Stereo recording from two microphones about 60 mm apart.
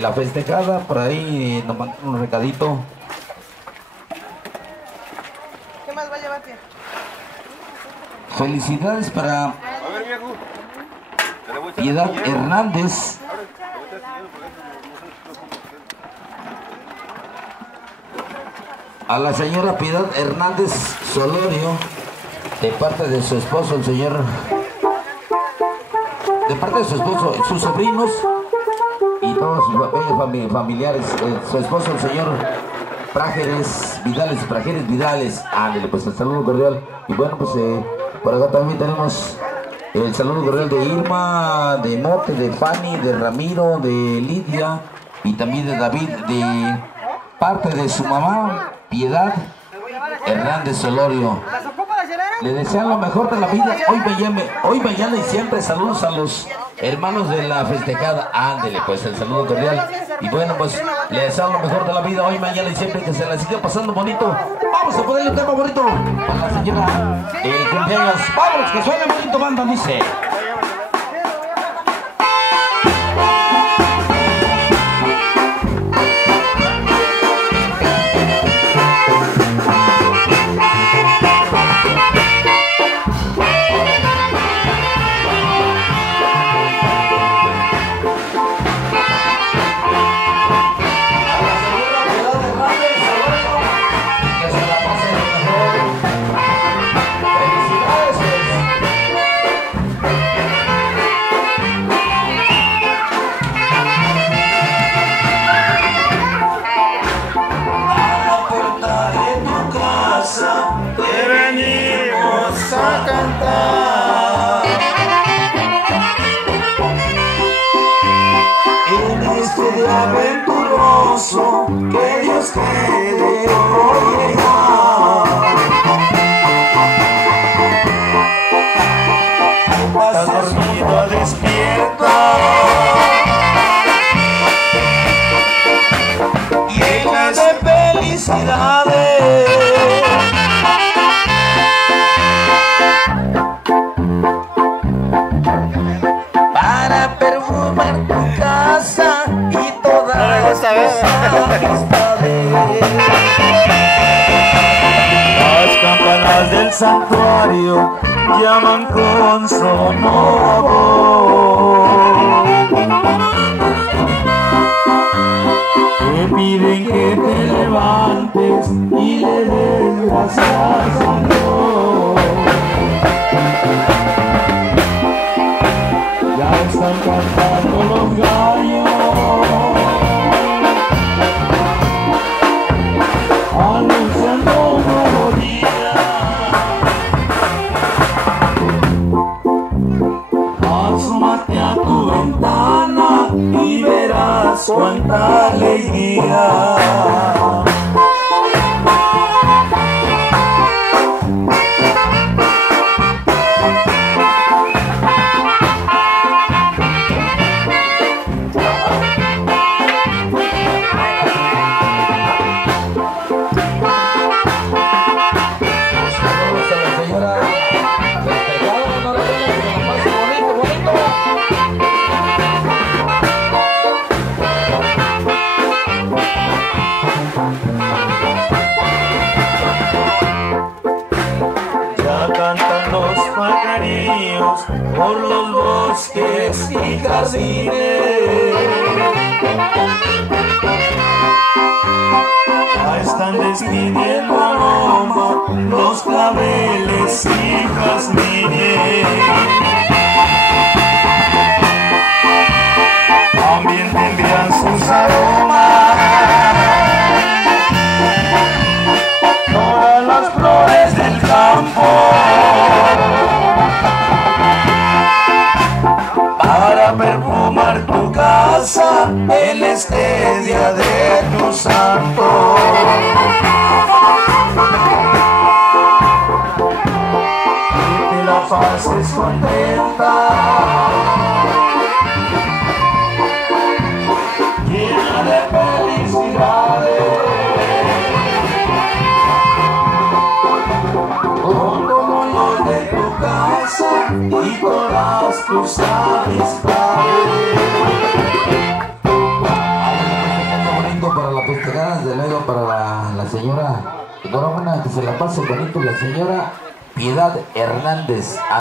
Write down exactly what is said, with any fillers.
La festejada, por ahí nos mandan un recadito. ¿Qué más va a llevar, tía? Felicidades para Piedad Hernández. A la señora Piedad Hernández Solorio, de parte de su esposo, el señor, de parte de su esposo, sus sobrinos y todos sus familiares, eh, su esposo, el señor Prajeres Vidales, Prajeres Vidales. Ándale, pues el saludo cordial. Y bueno, pues eh, por acá también tenemos el saludo cordial de Irma, de Mote, de Fanny, de Ramiro, de Lidia y también de David, de parte de su mamá, Piedad Hernández Solorio. Le desean lo mejor de la vida, hoy, mañana, hoy, mañana y siempre. Saludos a los hermanos de la festejada. Ándele, pues el saludo cordial. Y bueno, pues le desean lo mejor de la vida, hoy, mañana y siempre, que se la siga pasando bonito. Vamos a ponerle un tema bonito a la señora de cumpleaños. Vamos, que suene bonito, banda, dice. Aventuroso que Dios quiere llegar. Estás dormida, despierta, llena de felicidades. Para perfumar tu casa y todas tus amistades. Las campanas del santuario llaman con sonora voz, te piden que te levantes y le des gracias a Dios. Ya están cantando los gallos, anunciando un nuevo día. Asómate a tu ventana y verás cuánta alegría. Por los bosques y jardines, ya están despidiendo aroma los claveles y jazmines. También tendrían sus aromas todas las flores del campo, para perfumar tu casa en este día de tu santo. Que te la pases contenta, llena de felicidades, con todo lo de tu casa y todas tus amistades. Bonito para la festejada, desde luego para la, la señora, enhorabuena, que se la pase bonito la señora Piedad Hernández.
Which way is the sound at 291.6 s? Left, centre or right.
Centre.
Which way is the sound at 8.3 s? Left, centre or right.
Right.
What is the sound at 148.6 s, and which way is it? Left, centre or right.
Music, right.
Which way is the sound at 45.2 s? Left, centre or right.
Left.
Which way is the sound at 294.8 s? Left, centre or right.
Centre.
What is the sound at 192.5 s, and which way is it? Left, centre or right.
Music, right.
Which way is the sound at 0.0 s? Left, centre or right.
Right.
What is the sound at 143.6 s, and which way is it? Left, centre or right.
Keyboard, right.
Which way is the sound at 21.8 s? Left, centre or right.
Centre.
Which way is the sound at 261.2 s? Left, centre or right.
Centre.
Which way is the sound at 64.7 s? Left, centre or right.
Right.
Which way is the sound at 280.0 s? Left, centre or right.
Centre.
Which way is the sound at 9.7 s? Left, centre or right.
Centre.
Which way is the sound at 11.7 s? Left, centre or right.
Right.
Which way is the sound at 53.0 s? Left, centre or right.
Centre.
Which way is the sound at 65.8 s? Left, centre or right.
Right.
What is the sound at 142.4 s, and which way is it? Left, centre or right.
Music, centre.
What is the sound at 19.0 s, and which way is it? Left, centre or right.
Speech, right.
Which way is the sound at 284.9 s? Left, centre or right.
Left.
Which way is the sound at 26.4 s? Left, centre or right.
Left.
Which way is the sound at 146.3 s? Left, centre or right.
Centre.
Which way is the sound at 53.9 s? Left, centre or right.
Right.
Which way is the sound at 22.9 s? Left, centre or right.
Right.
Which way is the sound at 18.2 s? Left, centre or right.
Centre.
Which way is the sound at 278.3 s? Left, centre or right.
Centre.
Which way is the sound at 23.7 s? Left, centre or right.
Right.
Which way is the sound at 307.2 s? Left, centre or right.
Left.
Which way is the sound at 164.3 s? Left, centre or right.
Left.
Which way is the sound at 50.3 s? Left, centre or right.
Centre.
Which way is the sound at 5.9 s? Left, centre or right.
Centre.